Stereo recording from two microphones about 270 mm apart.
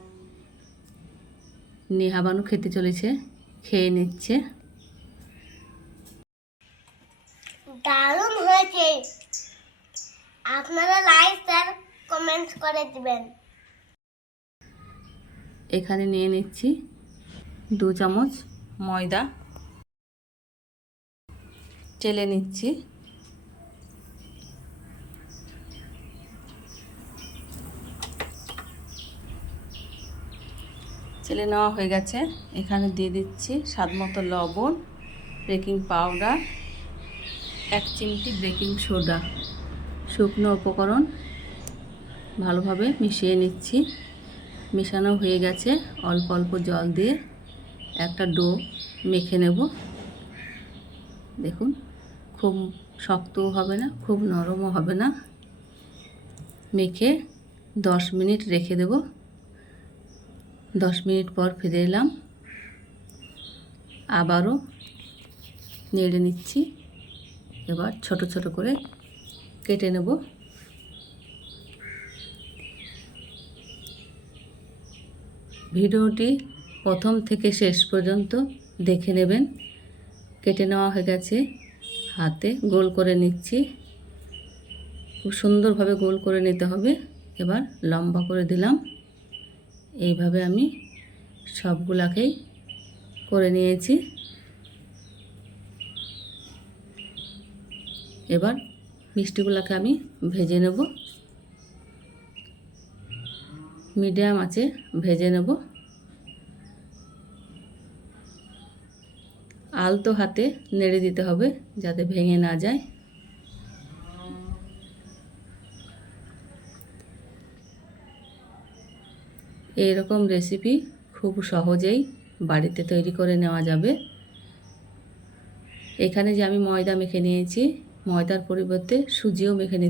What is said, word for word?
নেহাবানু খেতে চলেছে, খেয়ে নিচ্ছে। দারুণ হয়েছে, আপনারা লাইক আর কমেন্ট করে দিবেন। এখানে নিয়ে নিচ্ছি দু চামচ ময়দা, চেলে নিচ্ছি। চেলে নেওয়া হয়ে গেছে। এখানে দিয়ে দিচ্ছি স্বাদ মতো লবণ, বেকিং পাউডার, এক চিমটি বেকিং সোডা। শুকনো উপকরণ ভালোভাবে মিশিয়ে নিচ্ছি। মেশানো হয়ে গেছে। অল্প অল্প জল দিয়ে একটা ডো মেখে নেব। দেখুন, খুব শক্তও হবে না, খুব নরমও হবে না। মেখে দশ মিনিট রেখে দেব। দশ মিনিট পর ফিরে এলাম। আবারও নেড়ে নিচ্ছি। এবার ছোট ছোট করে কেটে নেব। ভিডিওটি প্রথম থেকে শেষ পর্যন্ত দেখে নেবেন। কেটে নেওয়া হয়ে গেছে। হাতে গোল করে নিচ্ছি। খুব সুন্দরভাবে গোল করে নিতে হবে। এবার লম্বা করে দিলাম। এইভাবে আমি সবগুলাকেই করে নিয়েছি। এবার মিষ্টিগুলোকে আমি ভেজে নেব। মিডিয়াম আঁচে ভেজে নেব। আলতো হাতে নেড়ে দিতে হবে যাতে ভেঙে না যায়। এইরকম রেসিপি খুব সহজেই বাড়িতে তৈরি করে নেওয়া যাবে। এখানে যে আমি ময়দা মেখে নিয়েছি, ময়দার পরিবর্তে সুজিও মেখে নিতে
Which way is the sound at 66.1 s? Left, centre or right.
Right.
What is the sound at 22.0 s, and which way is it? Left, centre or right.
A woman's voice, centre.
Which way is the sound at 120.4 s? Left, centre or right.
Centre.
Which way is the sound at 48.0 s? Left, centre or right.
Right.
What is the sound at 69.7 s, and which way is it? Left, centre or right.
Speech, centre.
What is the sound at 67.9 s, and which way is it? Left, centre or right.
Speech, centre.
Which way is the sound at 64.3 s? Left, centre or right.
Right.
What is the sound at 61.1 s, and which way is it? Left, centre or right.
Speech, right.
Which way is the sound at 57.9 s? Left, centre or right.
Centre.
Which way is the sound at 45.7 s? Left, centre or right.
Right.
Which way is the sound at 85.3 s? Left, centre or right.
Centre.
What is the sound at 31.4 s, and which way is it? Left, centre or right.
A woman's voice, centre.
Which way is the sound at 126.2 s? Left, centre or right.
Centre.